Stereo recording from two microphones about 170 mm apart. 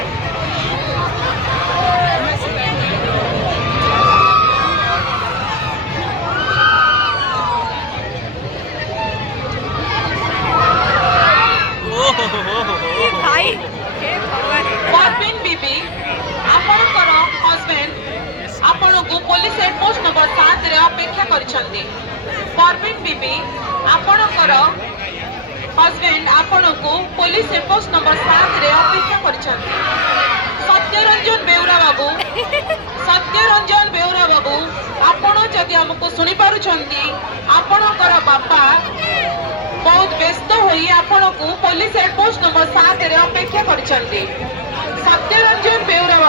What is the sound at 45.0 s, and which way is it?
A woman's voice, 55° left (ahead or behind).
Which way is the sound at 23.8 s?
30° left (ahead or behind).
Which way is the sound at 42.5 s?
55° left (ahead or behind).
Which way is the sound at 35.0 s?
30° left (ahead or behind).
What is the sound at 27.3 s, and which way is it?
A woman's voice, 30° left (ahead or behind).